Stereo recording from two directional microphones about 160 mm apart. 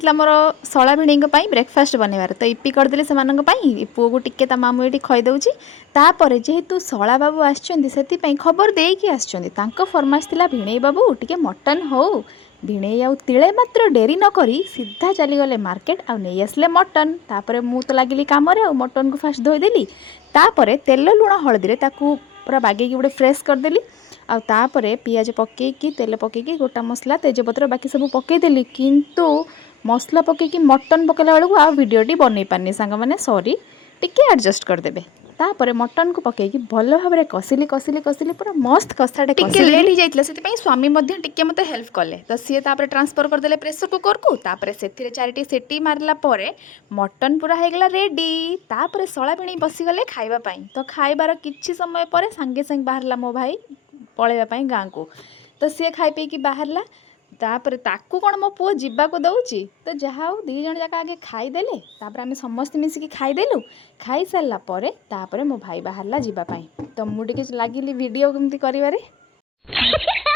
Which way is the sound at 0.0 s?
45° left (ahead or behind).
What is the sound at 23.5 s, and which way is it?
A woman's voice, 35° left (ahead or behind).